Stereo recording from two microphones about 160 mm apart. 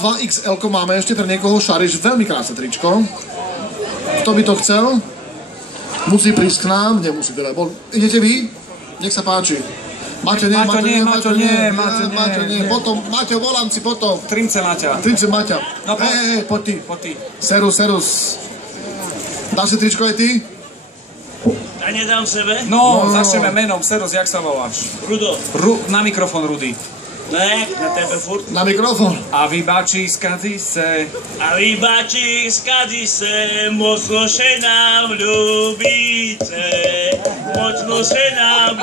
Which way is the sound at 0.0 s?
40° left (ahead or behind).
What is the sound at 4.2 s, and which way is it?
Speech, 40° left (ahead or behind).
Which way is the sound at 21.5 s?
35° left (ahead or behind).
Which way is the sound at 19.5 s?
40° left (ahead or behind).